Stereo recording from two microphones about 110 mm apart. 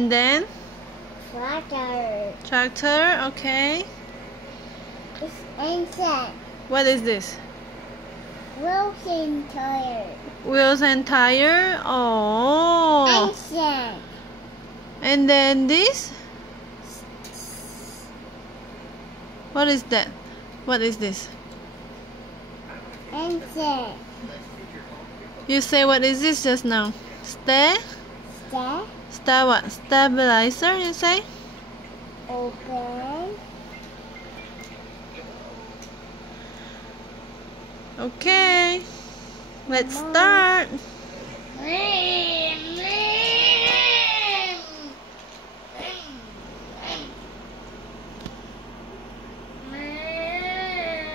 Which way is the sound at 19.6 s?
40° left (ahead or behind).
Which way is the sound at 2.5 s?
25° left (ahead or behind).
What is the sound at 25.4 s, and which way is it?
Speech, 40° left (ahead or behind).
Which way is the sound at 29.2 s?
40° left (ahead or behind).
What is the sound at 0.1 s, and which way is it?
Speech, 25° left (ahead or behind).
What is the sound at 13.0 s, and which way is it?
Speech, 30° left (ahead or behind).